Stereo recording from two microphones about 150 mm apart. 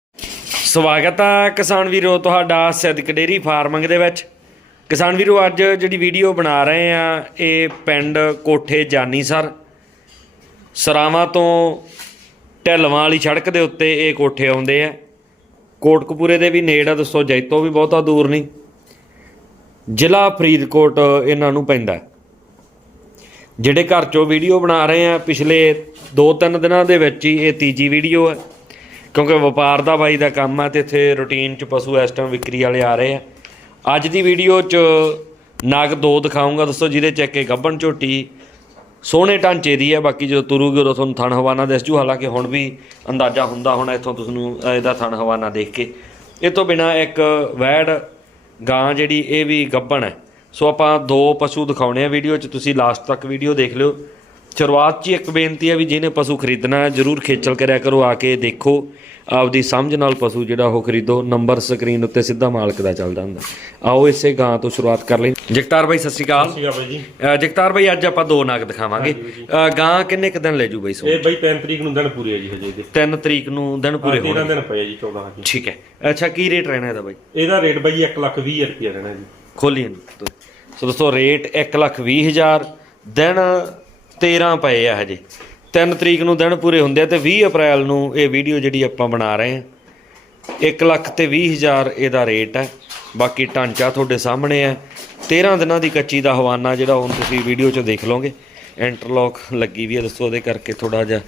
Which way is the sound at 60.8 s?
10° right (ahead or behind).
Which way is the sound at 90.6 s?
Centre (ahead or behind).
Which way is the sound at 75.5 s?
Centre (ahead or behind).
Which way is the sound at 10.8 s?
5° right (ahead or behind).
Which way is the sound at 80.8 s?
15° right (ahead or behind).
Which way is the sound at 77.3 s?
25° right (ahead or behind).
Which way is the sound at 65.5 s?
Centre (ahead or behind).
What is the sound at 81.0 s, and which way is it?
A man's voice, 10° right (ahead or behind).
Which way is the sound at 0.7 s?
5° right (ahead or behind).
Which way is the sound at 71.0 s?
25° right (ahead or behind).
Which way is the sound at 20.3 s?
15° right (ahead or behind).